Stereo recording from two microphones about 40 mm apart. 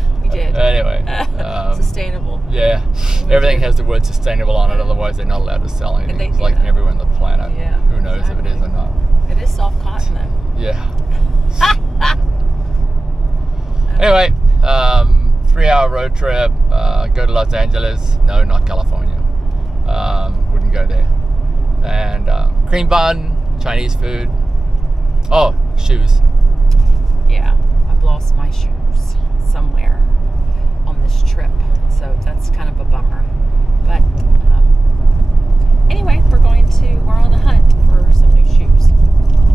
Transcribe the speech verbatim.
We did. Uh, anyway. Um, sustainable. Yeah. We Everything did. has the word sustainable on it, otherwise they're not allowed to sell anything. They, it's like yeah. everywhere on the planet. Yeah. Who knows exactly. if it is or not. It is soft cotton though. Yeah. Anyway, um, three hour road trip, uh, go to Los Angeles. No, not California. Um, wouldn't go there. And um, cream bun, Chinese food. Oh, shoes. Yeah, I've lost my shoes somewhere on this trip. So that's kind of a bummer. But um, anyway, we're going to, we're on the hunt for some new shoes.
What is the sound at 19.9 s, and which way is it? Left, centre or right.
Cattle, centre.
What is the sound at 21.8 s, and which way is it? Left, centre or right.
Vehicle, centre.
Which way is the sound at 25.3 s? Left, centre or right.
Centre.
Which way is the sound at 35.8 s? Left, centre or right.
Centre.